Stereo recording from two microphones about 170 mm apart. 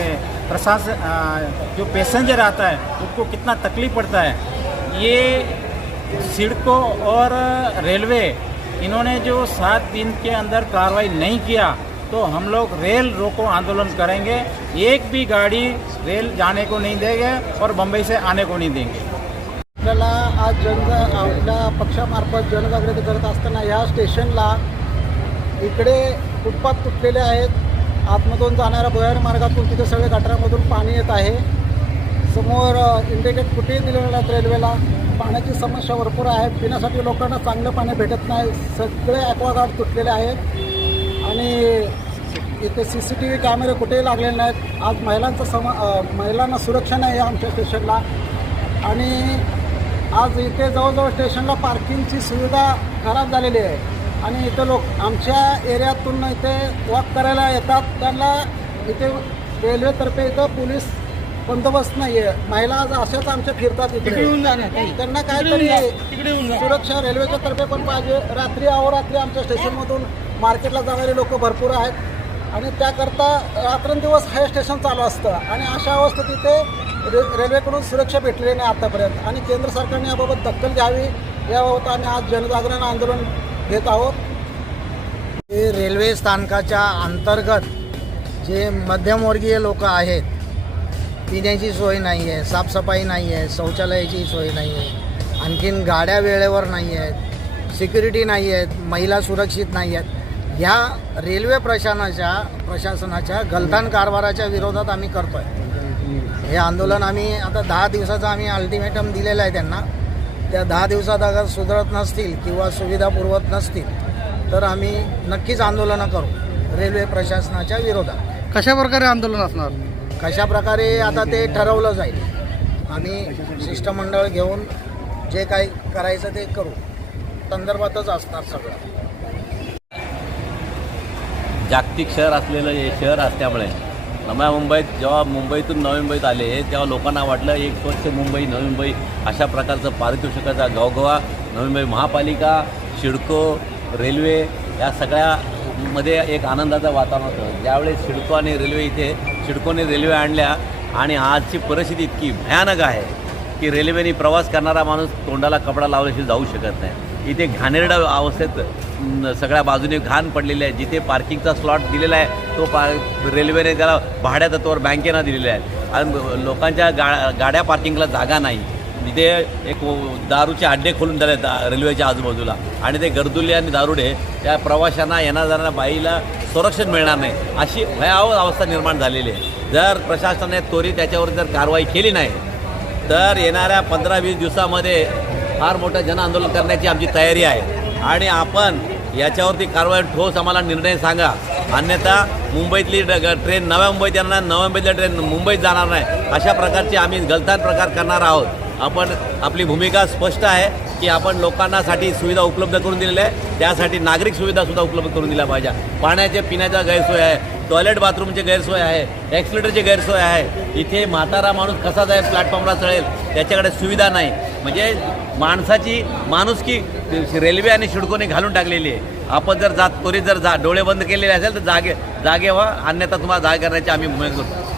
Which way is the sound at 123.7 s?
Centre (ahead or behind).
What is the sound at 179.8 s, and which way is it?
A man's voice, centre (ahead or behind).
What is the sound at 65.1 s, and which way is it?
A man's voice, centre (ahead or behind).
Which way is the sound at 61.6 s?
10° right (ahead or behind).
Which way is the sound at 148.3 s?
Centre (ahead or behind).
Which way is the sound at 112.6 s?
Centre (ahead or behind).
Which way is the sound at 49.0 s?
10° right (ahead or behind).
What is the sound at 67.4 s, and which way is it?
Speech, 10° right (ahead or behind).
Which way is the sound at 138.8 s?
Centre (ahead or behind).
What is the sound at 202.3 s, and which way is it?
A man's voice, 5° left (ahead or behind).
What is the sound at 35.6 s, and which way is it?
Speech, 5° right (ahead or behind).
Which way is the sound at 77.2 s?
10° right (ahead or behind).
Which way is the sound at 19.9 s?
5° right (ahead or behind).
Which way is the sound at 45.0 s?
10° right (ahead or behind).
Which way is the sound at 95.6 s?
Centre (ahead or behind).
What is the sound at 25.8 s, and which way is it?
Speech, 5° right (ahead or behind).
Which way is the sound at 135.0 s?
5° left (ahead or behind).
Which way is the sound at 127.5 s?
Centre (ahead or behind).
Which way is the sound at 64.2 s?
60° right (ahead or behind).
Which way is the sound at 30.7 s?
5° right (ahead or behind).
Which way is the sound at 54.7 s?
10° right (ahead or behind).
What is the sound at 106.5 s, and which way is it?
Speech, centre (ahead or behind).